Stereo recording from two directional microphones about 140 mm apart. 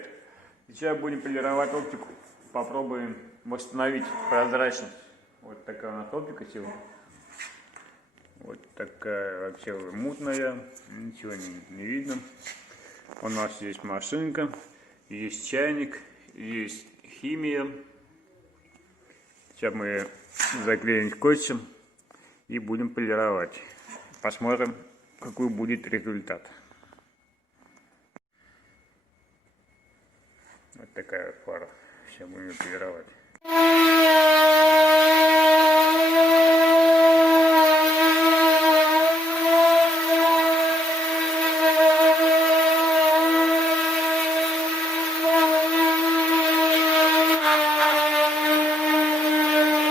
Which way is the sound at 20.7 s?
15° left (ahead or behind).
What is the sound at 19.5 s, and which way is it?
Speech, centre (ahead or behind).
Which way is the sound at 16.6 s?
Centre (ahead or behind).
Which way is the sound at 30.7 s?
15° left (ahead or behind).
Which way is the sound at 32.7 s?
10° left (ahead or behind).